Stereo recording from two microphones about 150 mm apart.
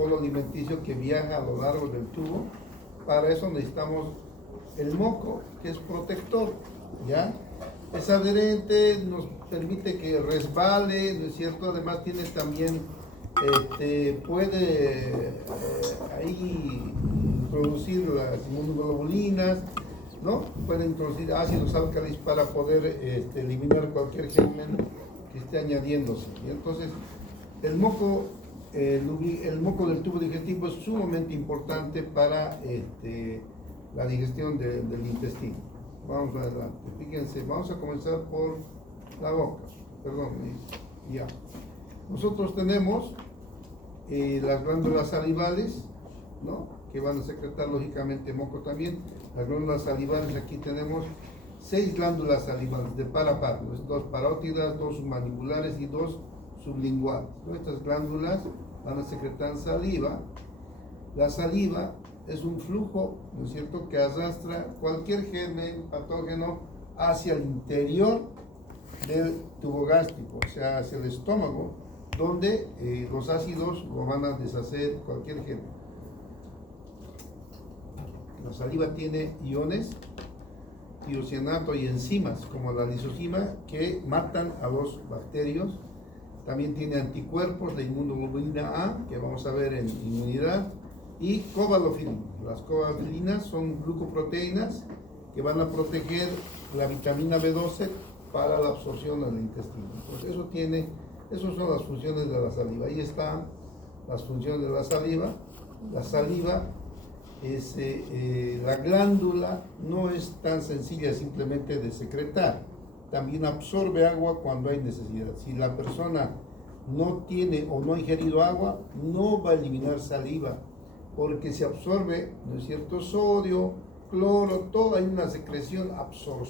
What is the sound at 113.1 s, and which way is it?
A man's voice, 90° left.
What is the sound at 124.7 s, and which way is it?
Speech, 90° left.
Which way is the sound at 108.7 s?
85° left.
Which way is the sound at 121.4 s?
90° left.